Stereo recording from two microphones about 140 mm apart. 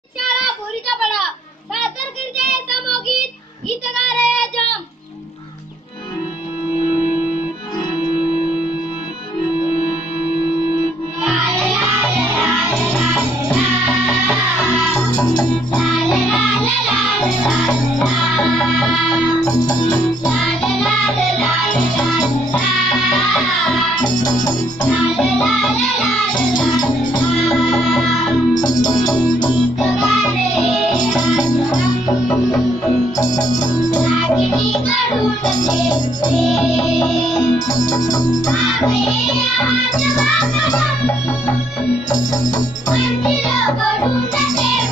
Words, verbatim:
शाळा बोरीचा पडा सादर करते सामूहिक गीतकार है जाम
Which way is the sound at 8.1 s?
35° left (ahead or behind).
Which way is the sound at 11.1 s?
Centre (ahead or behind).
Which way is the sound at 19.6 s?
30° left (ahead or behind).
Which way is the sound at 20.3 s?
Centre (ahead or behind).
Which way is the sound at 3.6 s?
5° left (ahead or behind).